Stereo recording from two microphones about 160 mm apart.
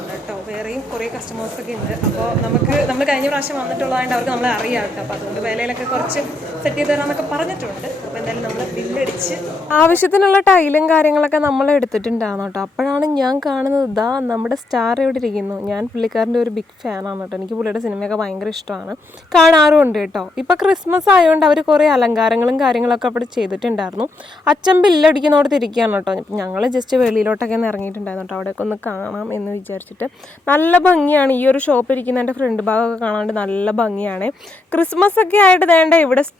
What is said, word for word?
കേട്ടോ. വേറെയും കുറേ കസ്റ്റമേഴ്സൊക്കെ ഉണ്ട്. അപ്പോൾ നമുക്ക് നമ്മൾ കഴിഞ്ഞ പ്രാവശ്യം വന്നിട്ടുള്ളതുകൊണ്ട് അവർക്ക് നമ്മളെ അറിയാം കേട്ടോ. അപ്പോൾ അതുകൊണ്ട് വിലയിലൊക്കെ കുറച്ച് സെറ്റ് ചെയ്ത് തരാമെന്നൊക്കെ പറഞ്ഞിട്ടുണ്ട്. അപ്പോൾ എന്തായാലും നമ്മൾ ബില്ലടിച്ച് ആവശ്യത്തിനുള്ള ടൈലും കാര്യങ്ങളൊക്കെ നമ്മൾ എടുത്തിട്ടുണ്ടായിരുന്നു കേട്ടോ. അപ്പോഴാണ് ഞാൻ കാണുന്നത് ഇതാ നമ്മുടെ സ്റ്റാർ ഇവിടെ ഇരിക്കുന്നു. ഞാൻ പുള്ളിക്കാരൻ്റെ ഒരു ബിഗ് ഫാനാണ് കേട്ടോ. എനിക്ക് പുള്ളിയുടെ സിനിമയൊക്കെ ഭയങ്കര ഇഷ്ടമാണ്, കാണാറുമുണ്ട് കേട്ടോ. ഇപ്പോൾ ക്രിസ്മസ് ആയതുകൊണ്ട് അവർ കുറേ അലങ്കാരങ്ങളും കാര്യങ്ങളൊക്കെ അവിടെ ചെയ്തിട്ടുണ്ടായിരുന്നു. അച്ഛൻ ബില്ലടിക്കുന്നോടത്ത് ഇരിക്കുകയാണ് കേട്ടോ. ഞങ്ങൾ ജസ്റ്റ് വെളിയിലോട്ടൊക്കെ ഒന്ന് ഇറങ്ങിയിട്ടുണ്ടായിരുന്നു കേട്ടോ, അവിടെയൊക്കെ ഒന്ന് കാണാം എന്ന് വിചാരിച്ചിട്ട്. നല്ല ഭംഗിയാണ് ഈ ഒരു ഷോപ്പ് ഇരിക്കുന്നതിൻ്റെ ഫ്രണ്ട് ഭാഗമൊക്കെ കാണാണ്ട് നല്ല ഭംഗിയാണ്. ക്രിസ്മസ് ഒക്കെ ആയിട്ട് വേണ്ട ഇവിടെ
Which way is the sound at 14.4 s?
Centre (ahead or behind).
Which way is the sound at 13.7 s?
25° right (ahead or behind).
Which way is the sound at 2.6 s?
5° right (ahead or behind).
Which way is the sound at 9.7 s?
10° left (ahead or behind).